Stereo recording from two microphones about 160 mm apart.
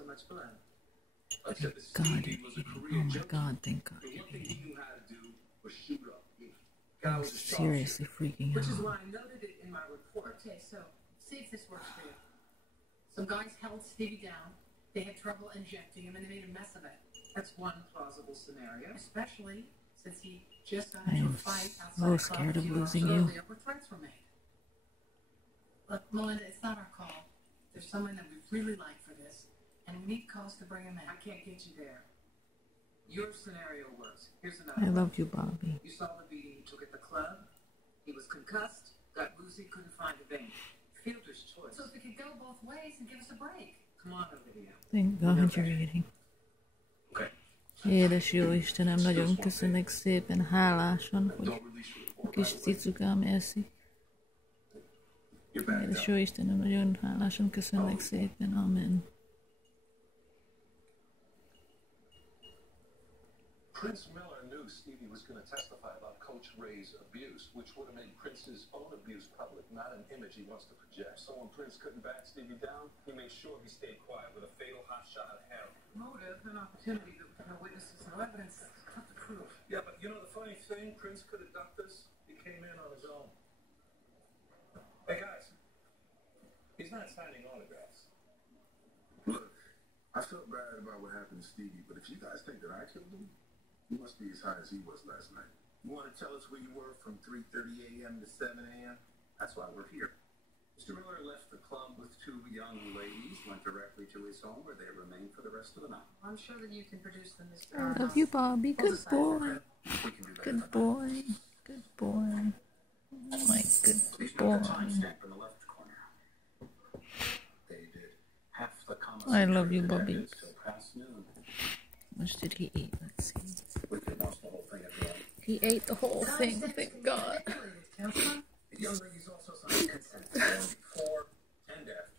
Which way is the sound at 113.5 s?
10° left (ahead or behind).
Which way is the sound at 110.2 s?
10° left (ahead or behind).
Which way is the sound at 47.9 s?
15° left (ahead or behind).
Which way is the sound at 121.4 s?
10° left (ahead or behind).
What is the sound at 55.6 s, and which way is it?
Speech, 15° left (ahead or behind).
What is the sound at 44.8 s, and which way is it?
Speech, 15° left (ahead or behind).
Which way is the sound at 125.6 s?
10° left (ahead or behind).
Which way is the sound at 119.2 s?
10° left (ahead or behind).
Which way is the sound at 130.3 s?
10° left (ahead or behind).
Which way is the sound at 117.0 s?
5° left (ahead or behind).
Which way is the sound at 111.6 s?
10° left (ahead or behind).